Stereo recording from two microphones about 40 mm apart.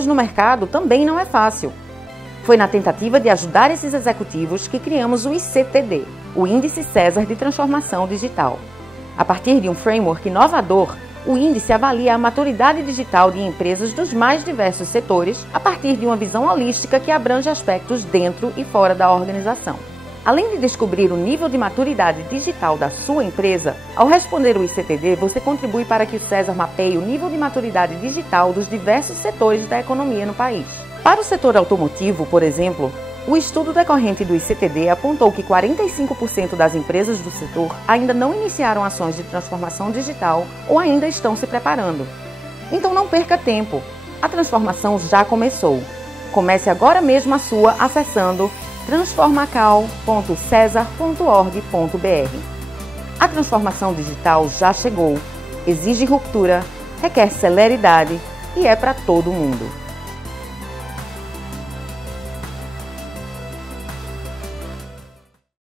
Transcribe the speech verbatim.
no mercado também não é fácil. Foi na tentativa de ajudar esses executivos que criamos o I C T D, o Índice César de Transformação Digital. A partir de um framework inovador, o índice avalia a maturidade digital de empresas dos mais diversos setores a partir de uma visão holística que abrange aspectos dentro e fora da organização. Além de descobrir o nível de maturidade digital da sua empresa, ao responder o I C T D, você contribui para que o César mapeie o nível de maturidade digital dos diversos setores da economia no país. Para o setor automotivo, por exemplo, o estudo decorrente do I C T D apontou que quarenta e cinco por cento das empresas do setor ainda não iniciaram ações de transformação digital ou ainda estão se preparando. Então não perca tempo, a transformação já começou. Comece agora mesmo a sua acessando transformacal ponto cesar ponto org ponto br. A transformação digital já chegou, exige ruptura, requer celeridade e é para todo mundo.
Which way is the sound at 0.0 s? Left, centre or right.
Right.